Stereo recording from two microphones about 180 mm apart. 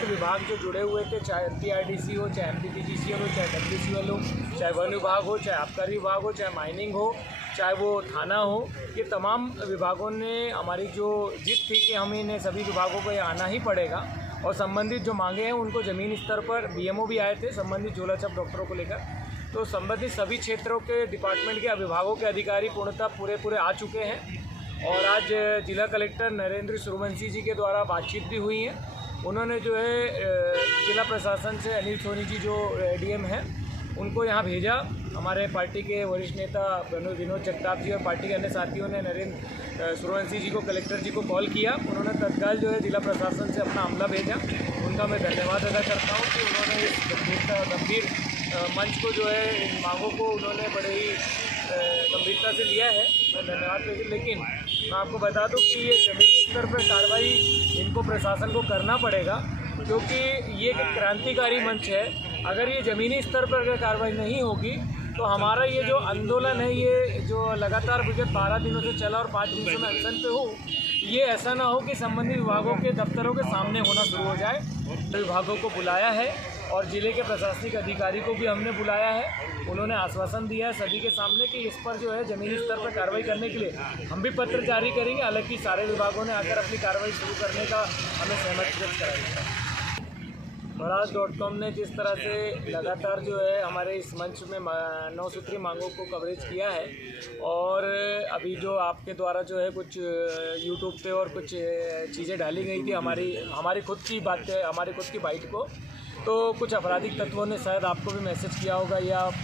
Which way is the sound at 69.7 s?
35° left (ahead or behind).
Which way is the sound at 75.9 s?
25° left (ahead or behind).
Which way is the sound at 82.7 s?
25° left (ahead or behind).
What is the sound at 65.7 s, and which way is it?
Speech, 30° left (ahead or behind).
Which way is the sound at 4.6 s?
25° left (ahead or behind).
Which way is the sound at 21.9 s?
25° left (ahead or behind).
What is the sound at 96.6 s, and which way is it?
Speech, 30° left (ahead or behind).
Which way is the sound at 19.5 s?
25° left (ahead or behind).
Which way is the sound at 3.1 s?
30° left (ahead or behind).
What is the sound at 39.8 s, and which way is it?
Speech, 30° left (ahead or behind).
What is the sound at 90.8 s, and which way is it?
Speech, 20° left (ahead or behind).